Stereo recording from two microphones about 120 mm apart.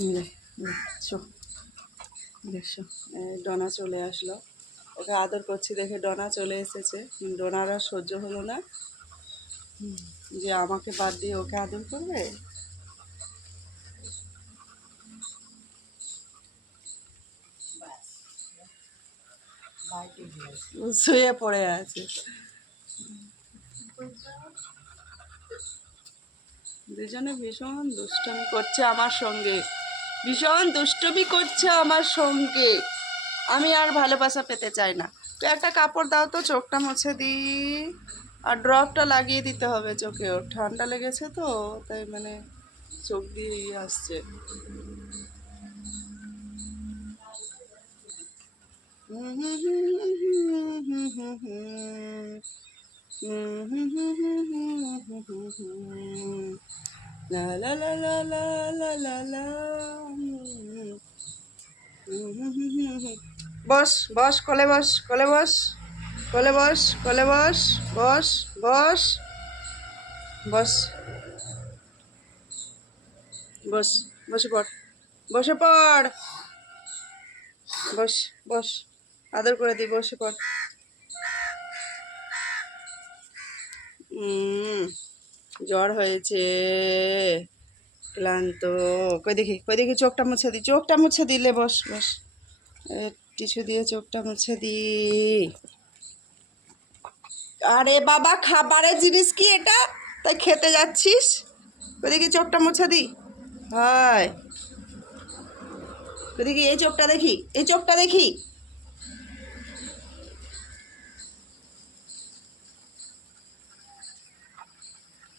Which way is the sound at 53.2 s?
30° left (ahead or behind).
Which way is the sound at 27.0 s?
40° left (ahead or behind).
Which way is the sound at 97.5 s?
40° left (ahead or behind).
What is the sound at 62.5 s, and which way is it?
Cricket, 30° left (ahead or behind).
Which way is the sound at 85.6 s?
50° left (ahead or behind).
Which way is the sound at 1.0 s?
90° left.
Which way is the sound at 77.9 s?
40° left (ahead or behind).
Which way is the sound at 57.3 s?
40° left (ahead or behind).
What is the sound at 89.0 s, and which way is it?
Speech, 50° left (ahead or behind).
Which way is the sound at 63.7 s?
25° left (ahead or behind).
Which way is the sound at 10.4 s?
45° left (ahead or behind).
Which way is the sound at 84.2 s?
60° left (ahead or behind).